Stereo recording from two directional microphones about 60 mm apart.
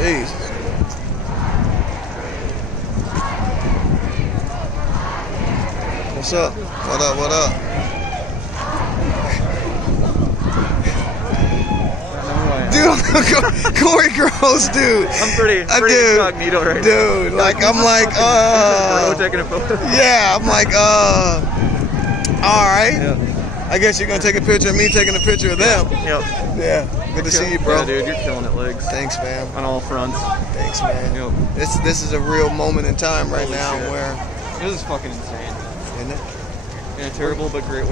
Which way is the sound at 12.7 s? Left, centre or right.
Centre.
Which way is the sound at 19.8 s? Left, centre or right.
Centre.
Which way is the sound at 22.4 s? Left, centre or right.
Centre.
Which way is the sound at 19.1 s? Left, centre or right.
Right.